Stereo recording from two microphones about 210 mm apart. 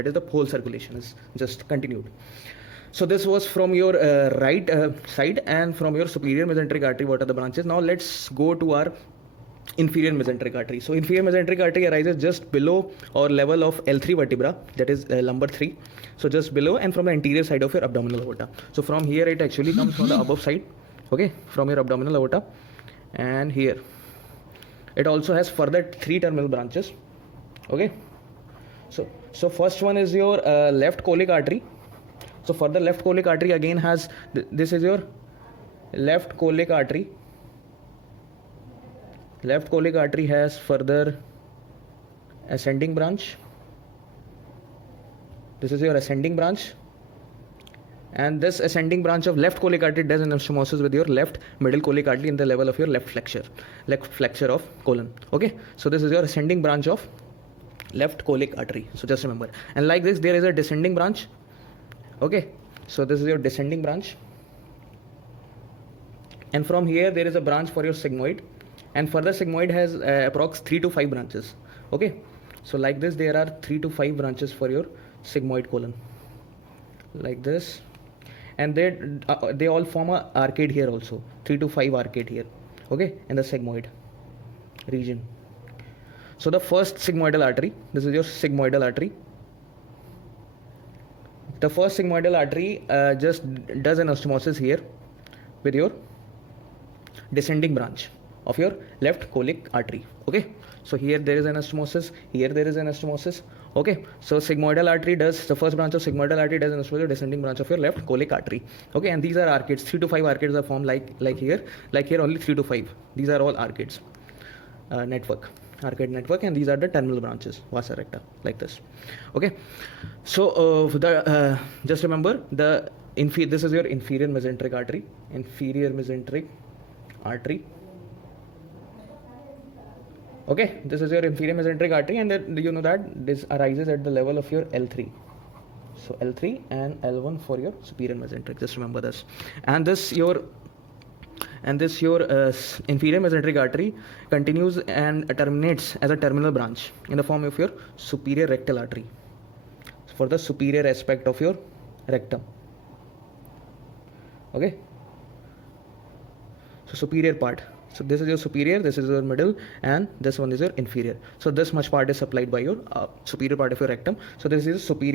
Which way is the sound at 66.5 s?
60° right (ahead or behind).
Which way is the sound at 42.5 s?
55° right (ahead or behind).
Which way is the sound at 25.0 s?
60° right (ahead or behind).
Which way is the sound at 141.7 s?
60° right (ahead or behind).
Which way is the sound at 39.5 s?
60° right (ahead or behind).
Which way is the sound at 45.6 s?
55° right (ahead or behind).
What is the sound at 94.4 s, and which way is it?
A man's voice, 55° right (ahead or behind).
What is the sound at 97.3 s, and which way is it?
A man's voice, 55° right (ahead or behind).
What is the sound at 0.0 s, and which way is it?
A man's voice, 55° right (ahead or behind).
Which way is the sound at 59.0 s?
55° right (ahead or behind).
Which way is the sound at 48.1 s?
60° right (ahead or behind).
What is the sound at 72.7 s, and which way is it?
Speech, 55° right (ahead or behind).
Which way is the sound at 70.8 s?
55° right (ahead or behind).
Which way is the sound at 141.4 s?
60° right (ahead or behind).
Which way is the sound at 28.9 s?
50° right (ahead or behind).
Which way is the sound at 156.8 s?
60° right (ahead or behind).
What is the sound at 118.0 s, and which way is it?
Speech, 50° right (ahead or behind).